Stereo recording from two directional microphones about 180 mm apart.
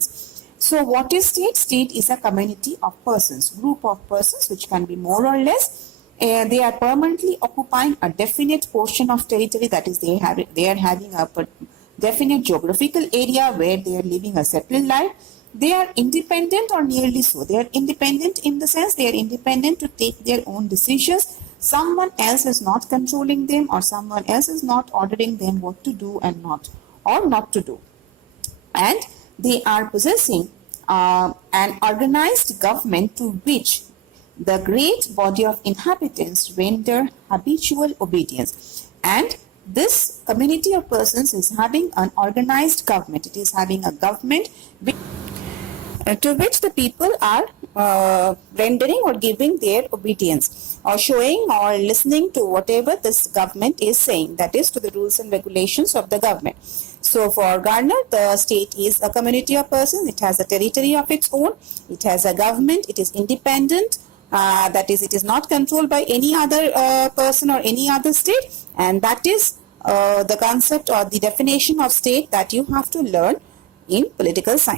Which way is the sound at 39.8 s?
45° right (ahead or behind).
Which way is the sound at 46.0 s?
50° right (ahead or behind).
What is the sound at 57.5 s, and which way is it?
A woman's voice, 45° right (ahead or behind).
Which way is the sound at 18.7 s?
40° right (ahead or behind).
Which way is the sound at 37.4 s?
45° right (ahead or behind).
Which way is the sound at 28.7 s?
50° right (ahead or behind).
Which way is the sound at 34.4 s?
50° right (ahead or behind).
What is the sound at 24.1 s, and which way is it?
A woman's voice, 40° right (ahead or behind).